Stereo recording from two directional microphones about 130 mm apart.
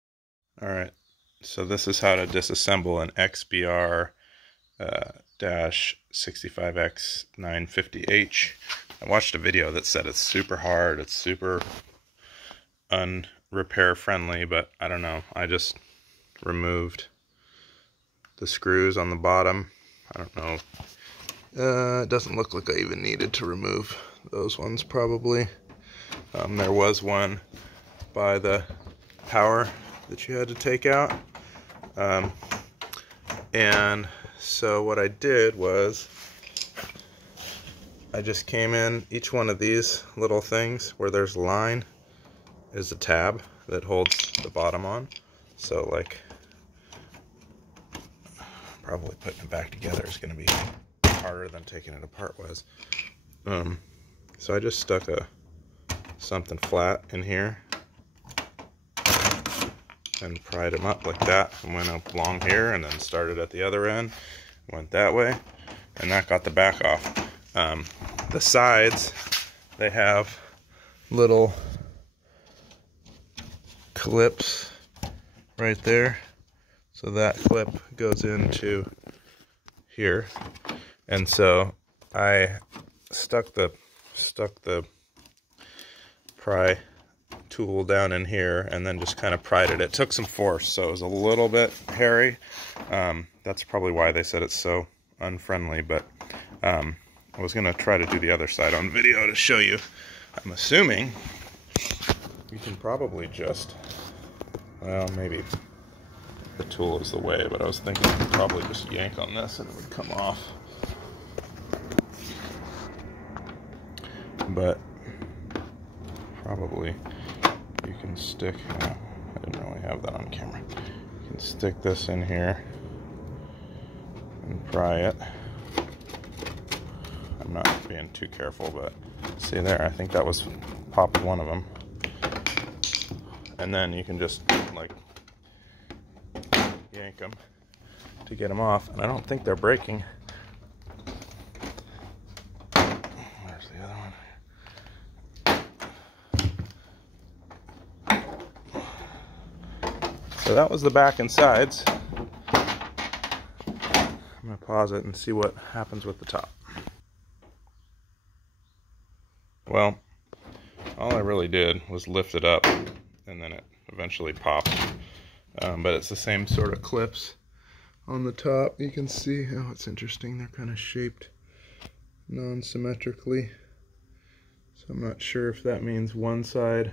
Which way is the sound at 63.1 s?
10° right (ahead or behind).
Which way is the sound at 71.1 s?
40° right (ahead or behind).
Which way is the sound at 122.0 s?
10° left (ahead or behind).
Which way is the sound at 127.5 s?
20° left (ahead or behind).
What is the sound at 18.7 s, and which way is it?
Speech, 25° left (ahead or behind).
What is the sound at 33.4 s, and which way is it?
Speech, 10° left (ahead or behind).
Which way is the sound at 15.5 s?
20° left (ahead or behind).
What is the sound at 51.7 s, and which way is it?
Speech, 25° left (ahead or behind).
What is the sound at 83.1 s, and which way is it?
Speech, 15° left (ahead or behind).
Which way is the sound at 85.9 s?
5° left (ahead or behind).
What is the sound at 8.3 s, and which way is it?
Speech, 15° left (ahead or behind).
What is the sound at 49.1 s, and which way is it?
Speech, centre (ahead or behind).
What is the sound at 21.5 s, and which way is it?
Speech, 15° left (ahead or behind).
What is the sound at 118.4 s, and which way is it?
Speech, 5° right (ahead or behind).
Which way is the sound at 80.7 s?
10° left (ahead or behind).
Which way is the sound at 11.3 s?
10° left (ahead or behind).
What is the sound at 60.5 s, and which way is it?
Speech, 10° left (ahead or behind).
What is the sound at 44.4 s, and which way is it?
Speech, 15° left (ahead or behind).